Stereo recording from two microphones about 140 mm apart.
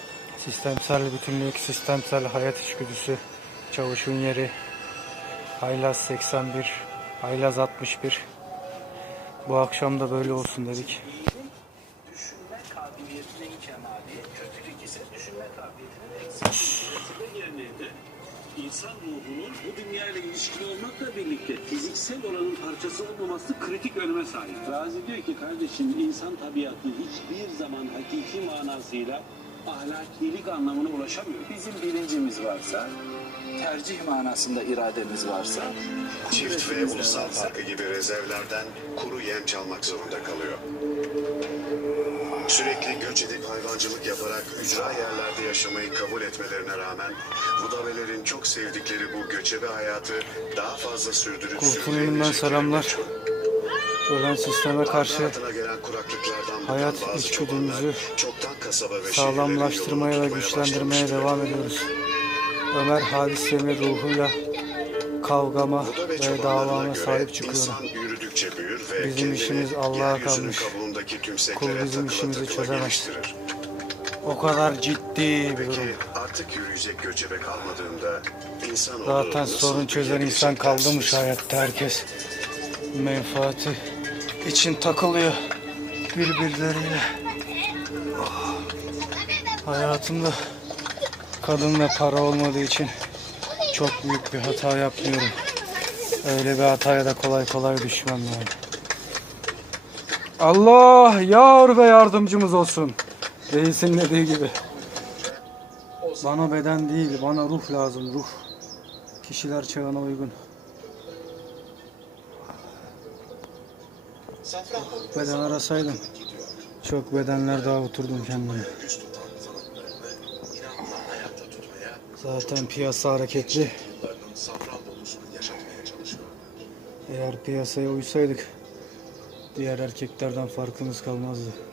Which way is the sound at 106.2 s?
40° right (ahead or behind).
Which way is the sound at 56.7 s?
Centre (ahead or behind).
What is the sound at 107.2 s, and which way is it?
Speech, 50° right (ahead or behind).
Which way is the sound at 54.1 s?
5° right (ahead or behind).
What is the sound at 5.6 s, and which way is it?
Speech, 15° right (ahead or behind).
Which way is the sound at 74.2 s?
5° right (ahead or behind).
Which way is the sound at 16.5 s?
15° right (ahead or behind).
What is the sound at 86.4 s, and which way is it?
Speech, centre (ahead or behind).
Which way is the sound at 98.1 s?
Centre (ahead or behind).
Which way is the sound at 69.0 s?
Centre (ahead or behind).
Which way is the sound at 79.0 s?
Centre (ahead or behind).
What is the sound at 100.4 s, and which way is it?
Speech, 10° right (ahead or behind).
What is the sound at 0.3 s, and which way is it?
Speech, 15° right (ahead or behind).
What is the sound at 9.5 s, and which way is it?
Speech, 15° right (ahead or behind).